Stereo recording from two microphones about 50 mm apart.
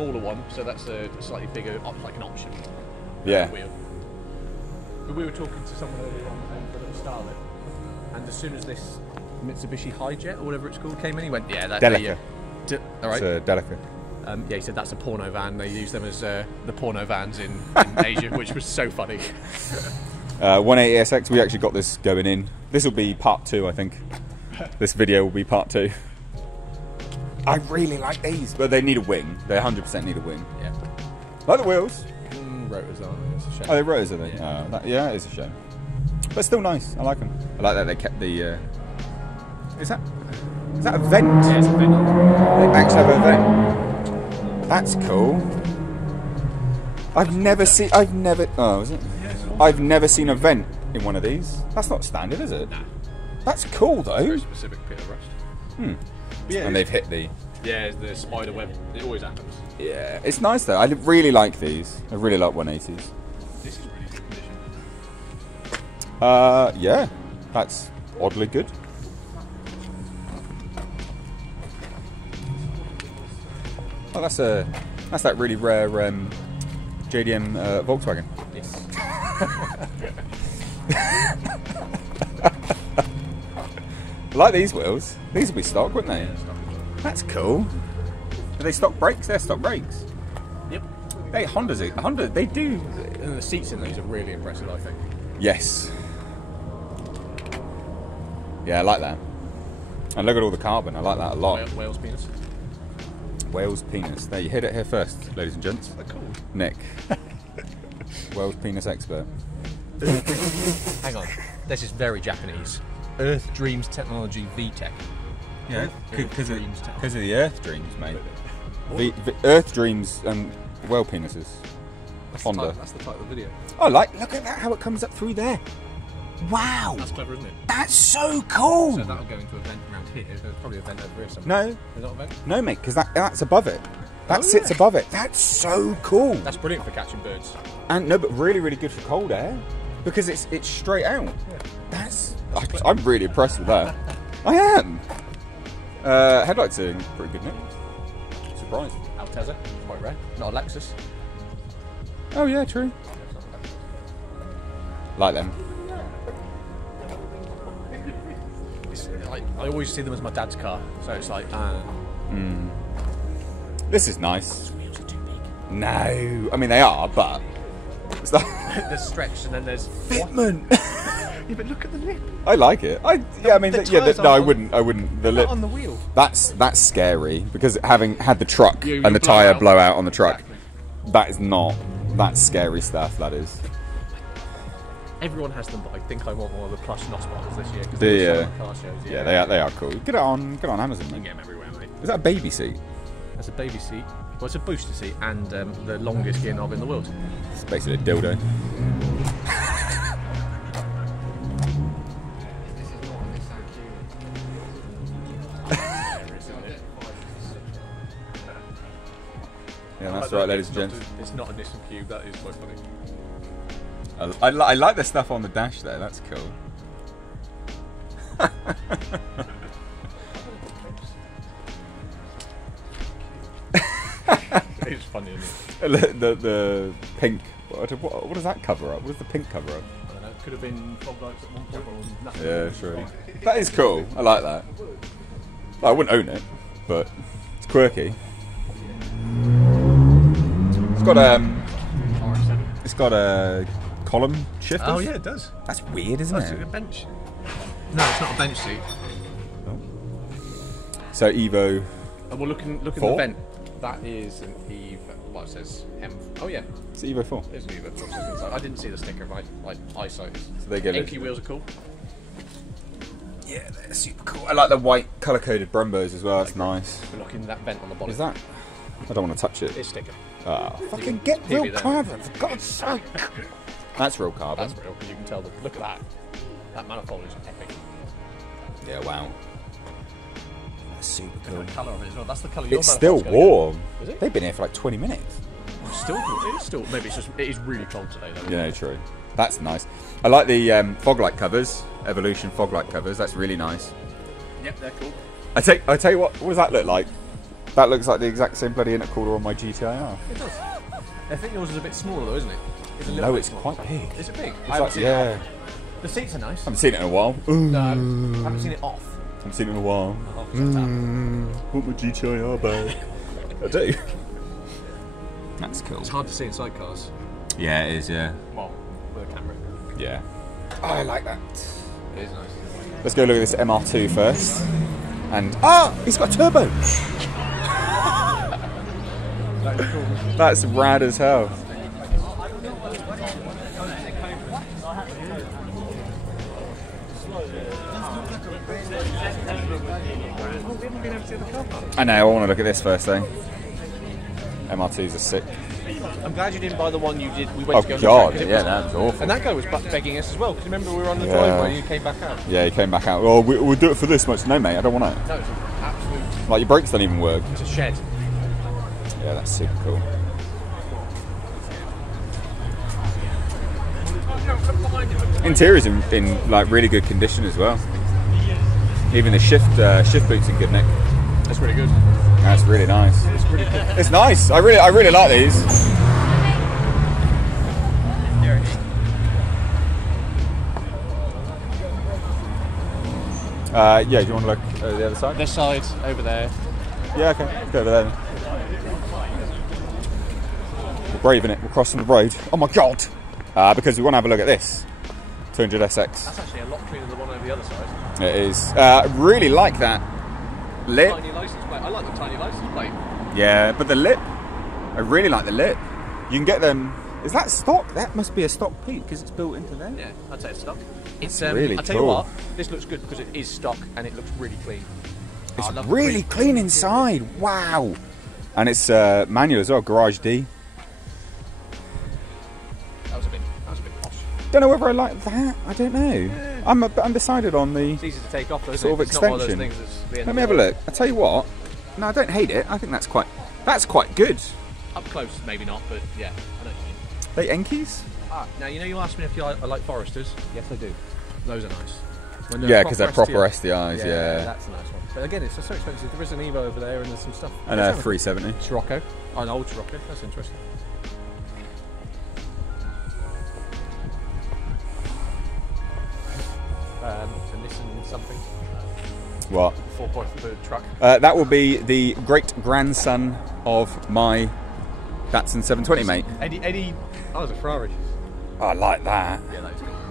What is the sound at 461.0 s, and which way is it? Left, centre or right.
A man's voice, right.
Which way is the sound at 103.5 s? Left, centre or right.
Right.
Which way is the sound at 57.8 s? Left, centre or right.
Centre.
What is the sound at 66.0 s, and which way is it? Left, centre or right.
Speech, right.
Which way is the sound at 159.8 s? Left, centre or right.
Right.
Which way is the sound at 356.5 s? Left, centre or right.
Right.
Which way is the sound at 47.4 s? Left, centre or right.
Right.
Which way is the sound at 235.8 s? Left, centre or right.
Right.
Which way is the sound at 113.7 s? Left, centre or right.
Right.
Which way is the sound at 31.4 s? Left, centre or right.
Right.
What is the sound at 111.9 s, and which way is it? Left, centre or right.
Speech, right.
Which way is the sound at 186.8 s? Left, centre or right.
Right.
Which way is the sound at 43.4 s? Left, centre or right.
Centre.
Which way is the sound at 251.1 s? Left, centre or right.
Right.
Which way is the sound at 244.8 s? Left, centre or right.
Right.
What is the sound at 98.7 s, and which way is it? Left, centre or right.
Speech, right.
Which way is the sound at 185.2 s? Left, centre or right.
Centre.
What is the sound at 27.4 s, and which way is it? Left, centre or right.
Speech, right.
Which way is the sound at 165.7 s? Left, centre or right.
Right.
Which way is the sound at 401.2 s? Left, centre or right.
Left.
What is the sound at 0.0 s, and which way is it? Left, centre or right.
Speech, centre.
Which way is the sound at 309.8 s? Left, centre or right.
Right.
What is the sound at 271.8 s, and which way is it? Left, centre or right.
Speech, right.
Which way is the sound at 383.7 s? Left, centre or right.
Right.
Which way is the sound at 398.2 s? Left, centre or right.
Right.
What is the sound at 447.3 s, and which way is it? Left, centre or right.
Speech, right.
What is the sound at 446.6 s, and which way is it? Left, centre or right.
A man's voice, right.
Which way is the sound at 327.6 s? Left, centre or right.
Right.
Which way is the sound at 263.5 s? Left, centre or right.
Right.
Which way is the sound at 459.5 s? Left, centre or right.
Right.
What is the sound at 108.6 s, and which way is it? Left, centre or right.
Speech, right.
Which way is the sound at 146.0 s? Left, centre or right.
Right.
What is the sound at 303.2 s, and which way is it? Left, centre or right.
Speech, right.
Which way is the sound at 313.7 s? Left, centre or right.
Right.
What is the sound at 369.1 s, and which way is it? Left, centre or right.
Speech, right.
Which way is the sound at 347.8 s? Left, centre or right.
Right.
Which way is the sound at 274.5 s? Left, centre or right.
Right.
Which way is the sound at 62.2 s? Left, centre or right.
Right.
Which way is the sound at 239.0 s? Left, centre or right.
Centre.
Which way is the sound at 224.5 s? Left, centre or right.
Right.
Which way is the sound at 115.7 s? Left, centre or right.
Right.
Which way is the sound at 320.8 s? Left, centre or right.
Right.